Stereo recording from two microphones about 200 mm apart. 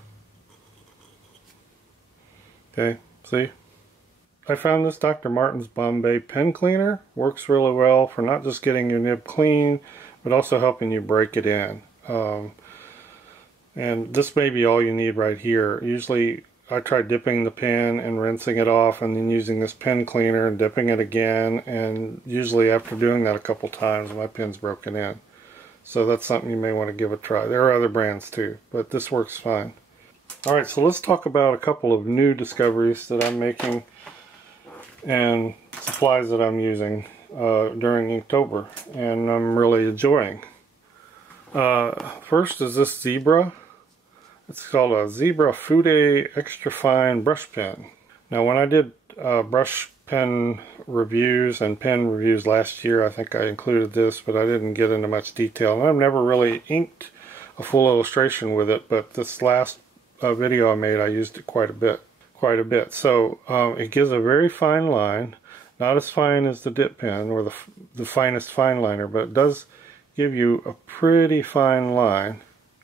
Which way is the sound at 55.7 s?
15° left (ahead or behind).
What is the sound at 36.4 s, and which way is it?
Speech, 15° left (ahead or behind).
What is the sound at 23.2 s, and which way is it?
Speech, 10° left (ahead or behind).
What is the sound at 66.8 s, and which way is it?
Speech, 15° left (ahead or behind).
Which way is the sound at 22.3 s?
10° right (ahead or behind).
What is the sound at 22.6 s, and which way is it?
Speech, 10° left (ahead or behind).